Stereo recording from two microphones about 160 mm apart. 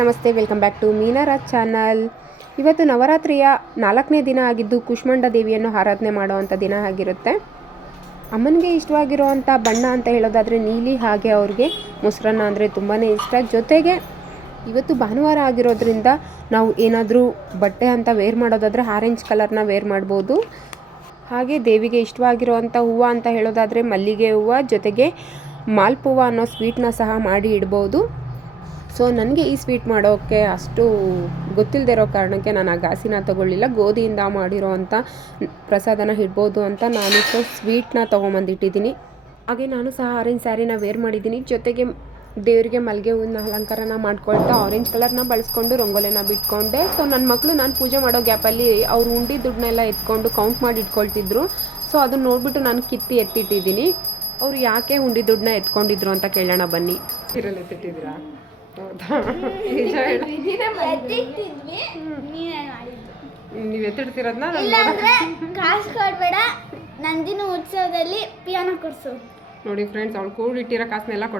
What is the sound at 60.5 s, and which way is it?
A child's voice, 20° left (ahead or behind).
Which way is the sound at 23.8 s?
10° right (ahead or behind).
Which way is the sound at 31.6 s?
25° right (ahead or behind).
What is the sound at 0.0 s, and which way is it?
A woman's voice, 20° right (ahead or behind).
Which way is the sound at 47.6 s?
25° right (ahead or behind).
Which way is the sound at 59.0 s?
Centre (ahead or behind).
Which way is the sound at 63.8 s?
5° left (ahead or behind).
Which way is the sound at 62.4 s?
10° left (ahead or behind).